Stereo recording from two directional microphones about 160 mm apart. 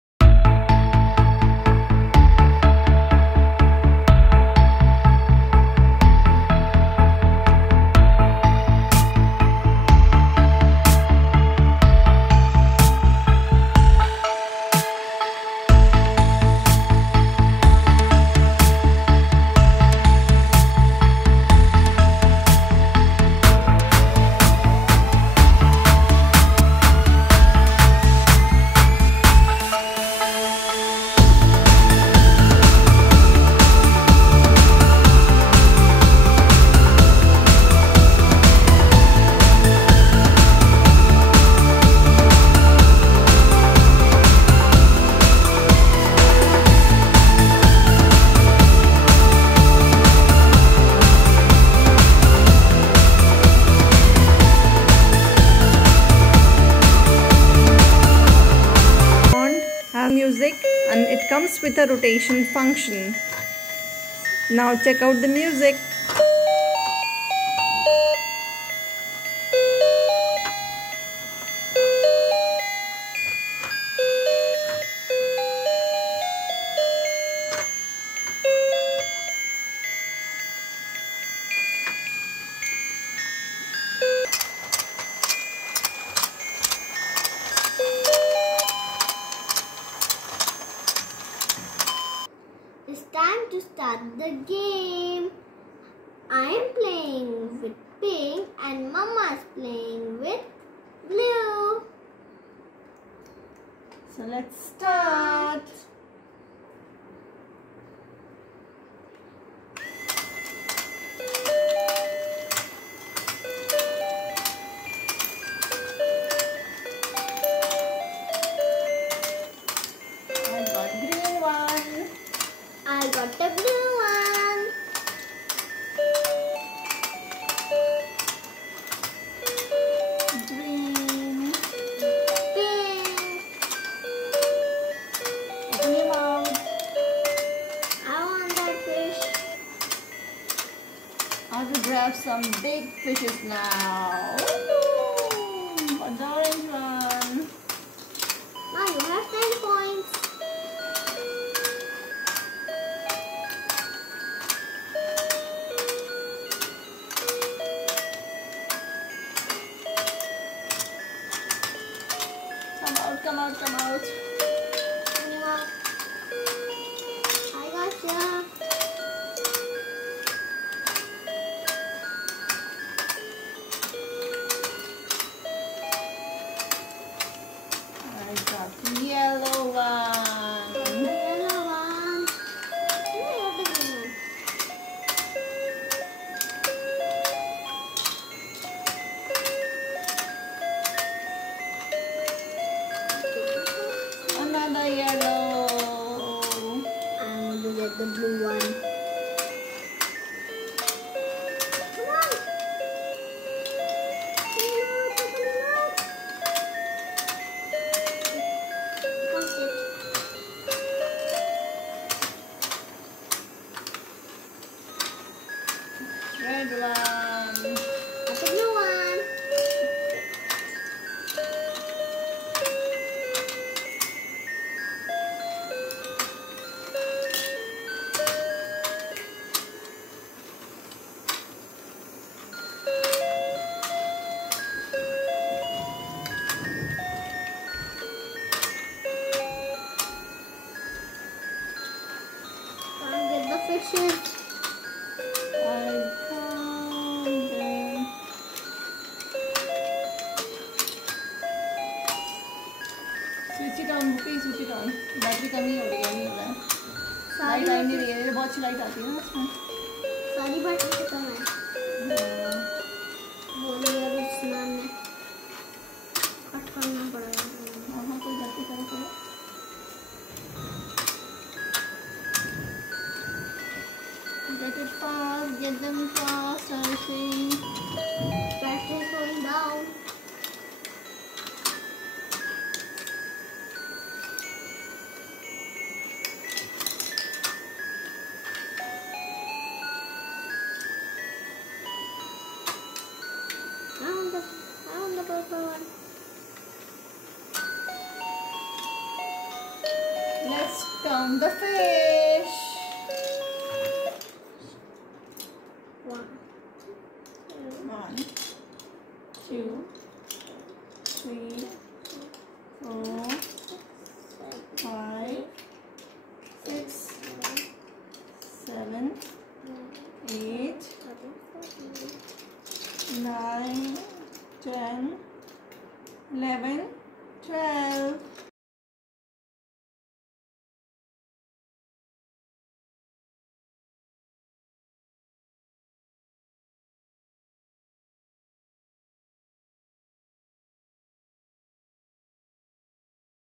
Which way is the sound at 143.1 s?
Centre (ahead or behind).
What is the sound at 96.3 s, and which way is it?
A child's voice, 25° right (ahead or behind).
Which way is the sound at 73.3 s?
10° left (ahead or behind).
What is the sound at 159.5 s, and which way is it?
Printer, 5° right (ahead or behind).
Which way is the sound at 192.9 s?
Centre (ahead or behind).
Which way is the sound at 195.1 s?
5° right (ahead or behind).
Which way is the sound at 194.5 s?
35° left (ahead or behind).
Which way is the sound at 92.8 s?
30° right (ahead or behind).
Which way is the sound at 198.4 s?
Centre (ahead or behind).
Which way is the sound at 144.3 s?
Centre (ahead or behind).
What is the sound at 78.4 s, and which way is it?
Doorbell, 10° left (ahead or behind).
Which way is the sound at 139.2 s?
5° right (ahead or behind).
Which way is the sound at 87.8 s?
30° left (ahead or behind).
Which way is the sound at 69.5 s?
10° left (ahead or behind).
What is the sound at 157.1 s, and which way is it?
Music, centre (ahead or behind).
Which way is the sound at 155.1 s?
5° right (ahead or behind).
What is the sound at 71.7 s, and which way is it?
Doorbell, 10° left (ahead or behind).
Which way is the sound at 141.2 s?
5° right (ahead or behind).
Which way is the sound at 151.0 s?
5° right (ahead or behind).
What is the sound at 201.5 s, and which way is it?
Music, 5° right (ahead or behind).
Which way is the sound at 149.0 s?
5° right (ahead or behind).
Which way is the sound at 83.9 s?
10° left (ahead or behind).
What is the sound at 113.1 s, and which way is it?
Music, centre (ahead or behind).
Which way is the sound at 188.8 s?
5° right (ahead or behind).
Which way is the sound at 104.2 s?
25° left (ahead or behind).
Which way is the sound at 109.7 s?
5° right (ahead or behind).